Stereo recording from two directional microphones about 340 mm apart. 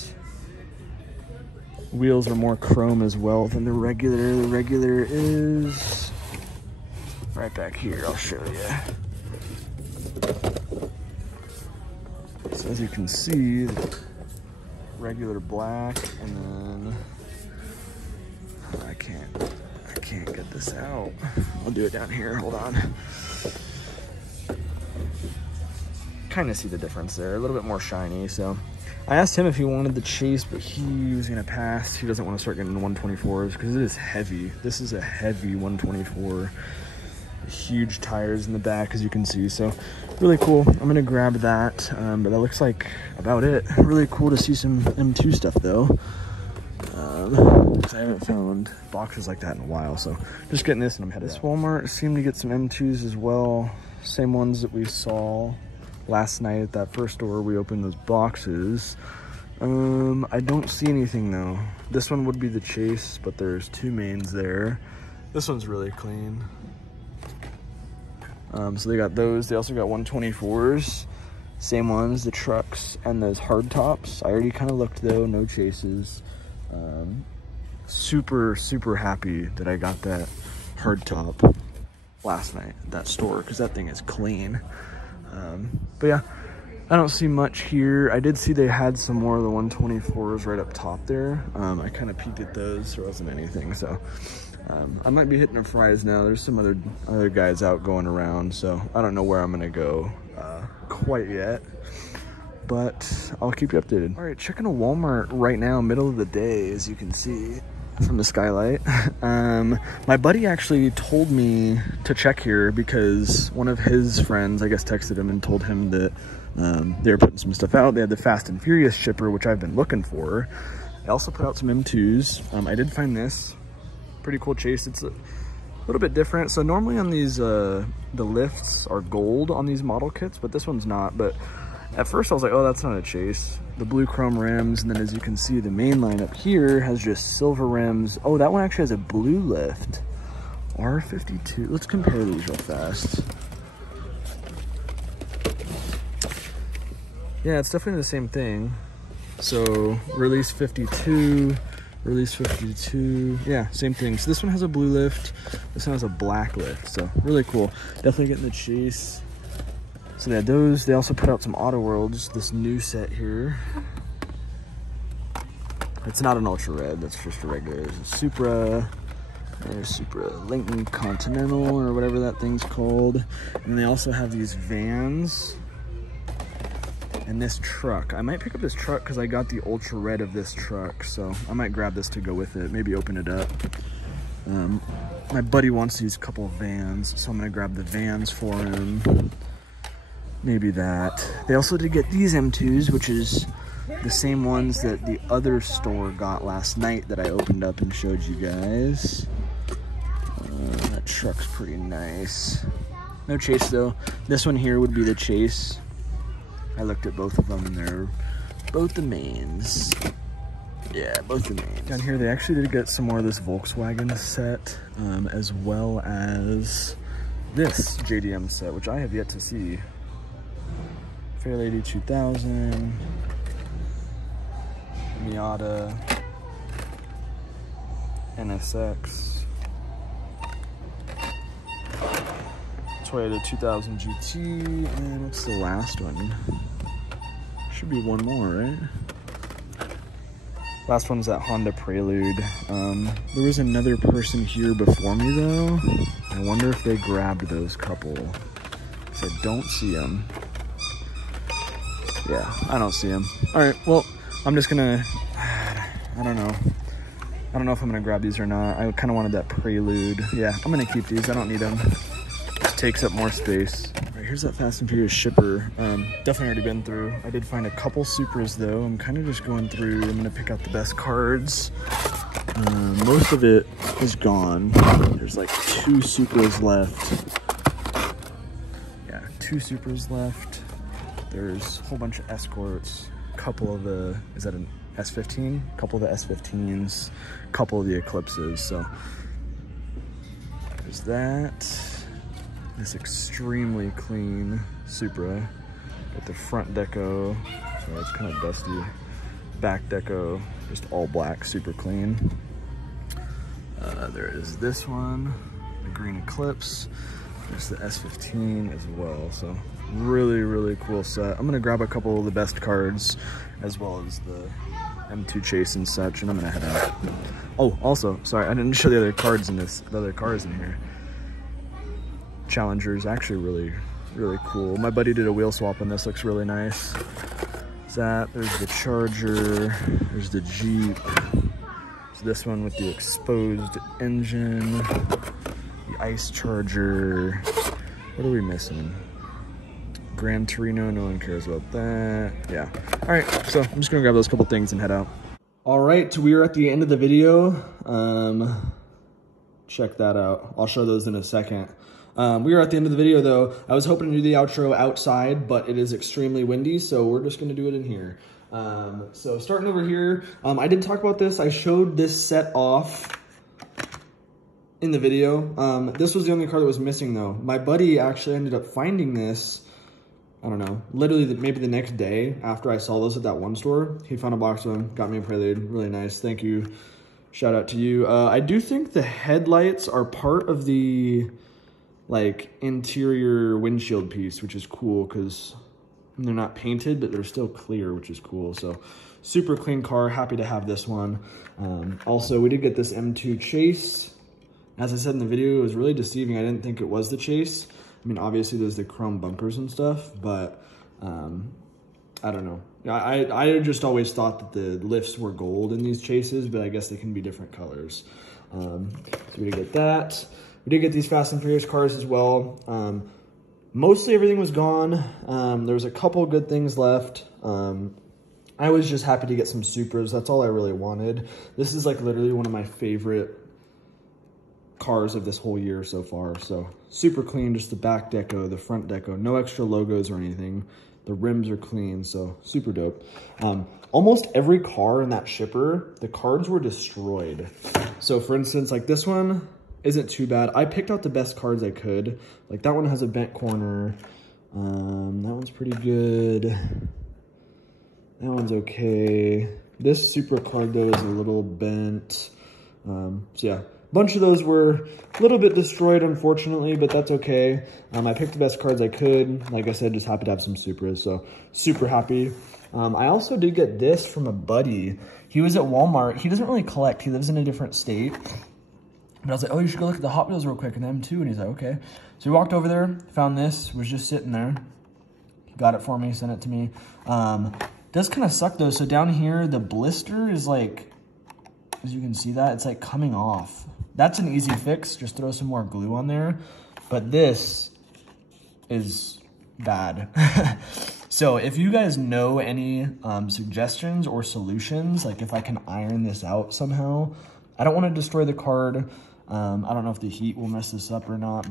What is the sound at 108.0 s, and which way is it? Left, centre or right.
Speech, centre.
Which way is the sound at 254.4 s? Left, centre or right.
Centre.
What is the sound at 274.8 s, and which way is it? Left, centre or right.
Speech, centre.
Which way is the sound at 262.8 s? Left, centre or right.
Centre.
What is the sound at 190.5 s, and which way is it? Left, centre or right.
Speech, centre.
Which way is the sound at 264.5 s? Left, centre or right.
Left.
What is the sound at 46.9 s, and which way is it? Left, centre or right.
Roaring cats, left.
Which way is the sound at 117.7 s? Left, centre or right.
Centre.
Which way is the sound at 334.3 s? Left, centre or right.
Centre.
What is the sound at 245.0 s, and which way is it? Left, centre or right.
Speech, centre.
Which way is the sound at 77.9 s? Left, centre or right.
Centre.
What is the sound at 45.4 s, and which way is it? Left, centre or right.
Speech, left.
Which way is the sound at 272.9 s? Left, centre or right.
Centre.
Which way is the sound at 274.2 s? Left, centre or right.
Left.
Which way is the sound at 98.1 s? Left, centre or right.
Right.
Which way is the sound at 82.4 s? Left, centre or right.
Centre.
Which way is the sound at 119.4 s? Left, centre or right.
Centre.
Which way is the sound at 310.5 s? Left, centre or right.
Centre.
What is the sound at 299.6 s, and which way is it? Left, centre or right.
Speech, centre.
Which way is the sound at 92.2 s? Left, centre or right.
Centre.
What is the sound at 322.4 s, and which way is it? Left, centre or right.
Speech, centre.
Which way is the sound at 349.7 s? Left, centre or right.
Centre.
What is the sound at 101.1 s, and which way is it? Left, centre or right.
Speech, centre.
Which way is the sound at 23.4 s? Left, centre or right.
Centre.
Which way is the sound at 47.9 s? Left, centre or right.
Centre.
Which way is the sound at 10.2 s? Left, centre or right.
Centre.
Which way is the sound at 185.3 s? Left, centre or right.
Centre.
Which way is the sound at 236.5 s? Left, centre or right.
Centre.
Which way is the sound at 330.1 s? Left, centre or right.
Centre.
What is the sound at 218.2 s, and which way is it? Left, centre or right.
Speech, centre.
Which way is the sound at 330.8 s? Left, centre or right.
Centre.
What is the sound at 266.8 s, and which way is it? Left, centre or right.
Speech, centre.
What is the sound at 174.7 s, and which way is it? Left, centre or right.
Speech, centre.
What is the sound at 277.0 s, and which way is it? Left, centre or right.
Wood, centre.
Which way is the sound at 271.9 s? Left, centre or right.
Centre.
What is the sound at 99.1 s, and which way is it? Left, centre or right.
Speech, centre.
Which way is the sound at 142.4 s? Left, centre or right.
Centre.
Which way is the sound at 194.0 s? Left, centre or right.
Centre.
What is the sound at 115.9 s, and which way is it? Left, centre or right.
Speech, left.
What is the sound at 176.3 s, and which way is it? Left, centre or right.
Music, centre.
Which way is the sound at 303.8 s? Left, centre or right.
Centre.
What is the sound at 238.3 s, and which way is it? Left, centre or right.
Speech, left.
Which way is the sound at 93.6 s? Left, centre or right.
Centre.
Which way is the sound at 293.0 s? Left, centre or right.
Centre.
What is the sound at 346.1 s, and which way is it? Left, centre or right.
Speech, centre.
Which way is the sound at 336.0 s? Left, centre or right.
Centre.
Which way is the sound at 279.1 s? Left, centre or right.
Centre.